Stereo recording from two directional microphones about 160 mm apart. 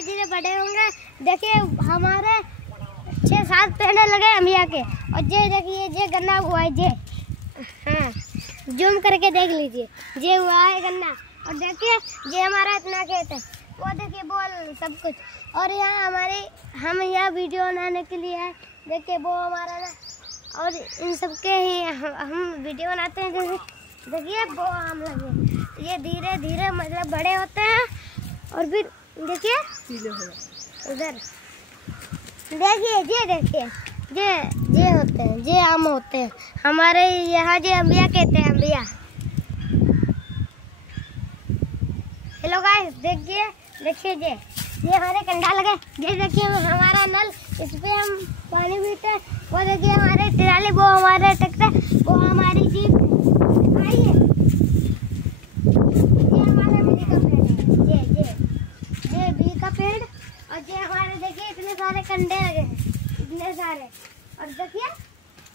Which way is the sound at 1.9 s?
85° left.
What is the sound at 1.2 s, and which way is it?
Speech, 40° left (ahead or behind).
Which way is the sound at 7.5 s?
55° right (ahead or behind).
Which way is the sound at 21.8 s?
Centre (ahead or behind).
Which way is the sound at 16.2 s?
5° left (ahead or behind).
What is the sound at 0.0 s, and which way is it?
Speech, 50° left (ahead or behind).